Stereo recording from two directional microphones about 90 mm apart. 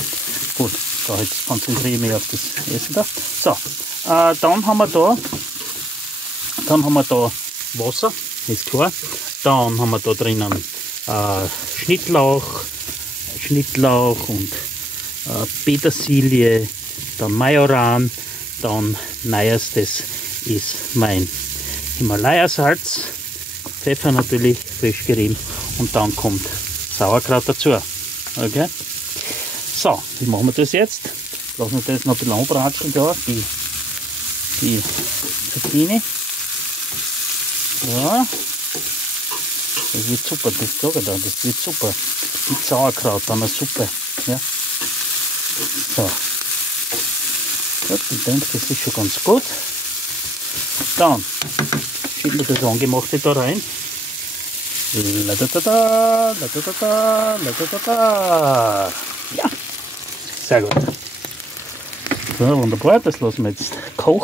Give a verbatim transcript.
Gut, so jetzt konzentriere ich mich auf das Essen da. So, äh, dann haben wir da, dann haben wir da Wasser, ist klar. Dann haben wir da drinnen äh, Schnittlauch, Schnittlauch und äh, Petersilie, dann Majoran, dann neuestes ist mein Himalaya-Salz, Pfeffer natürlich, frisch gerieben, und dann kommt Sauerkraut dazu. Okay? So, wie machen wir das jetzt? Lassen wir das noch ein bisschen anbratschen da, die, die Zucchini. Ja, das wird super, das sage ich da, das wird super. Mit Sauerkraut, dann eine Suppe. Ja. So. Gut, ich denke, das ist schon ganz gut. Dann schieben wir das Angemachte da rein. La da da da, la da da da, la da da da. Ja, sehr gut. So, wunderbar, das lassen wir jetzt kochen.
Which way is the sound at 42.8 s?
10° left (ahead or behind).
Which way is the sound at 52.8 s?
15° right (ahead or behind).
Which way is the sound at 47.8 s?
5° right (ahead or behind).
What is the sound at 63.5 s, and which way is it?
Speech, 25° left (ahead or behind).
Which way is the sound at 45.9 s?
5° left (ahead or behind).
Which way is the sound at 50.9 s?
5° right (ahead or behind).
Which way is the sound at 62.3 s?
5° right (ahead or behind).